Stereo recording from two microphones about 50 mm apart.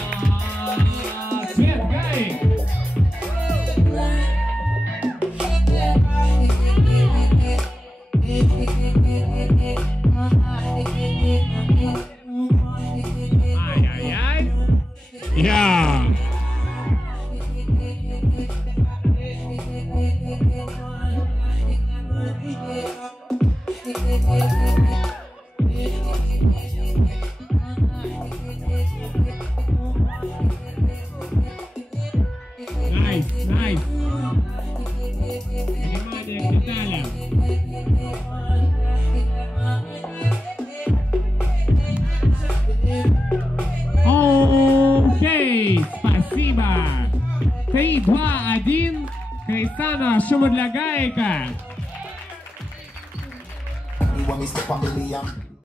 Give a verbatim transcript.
Yeah. Nice, nice. Окей, спасибо. Три, два, один. Крейсана, шуму для гаека.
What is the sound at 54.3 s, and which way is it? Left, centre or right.
Music, left.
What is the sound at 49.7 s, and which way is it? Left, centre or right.
A man's voice, left.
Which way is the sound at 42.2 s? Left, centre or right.
Centre.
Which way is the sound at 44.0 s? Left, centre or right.
Left.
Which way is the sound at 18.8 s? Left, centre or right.
Centre.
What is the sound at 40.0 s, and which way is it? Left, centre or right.
Music, left.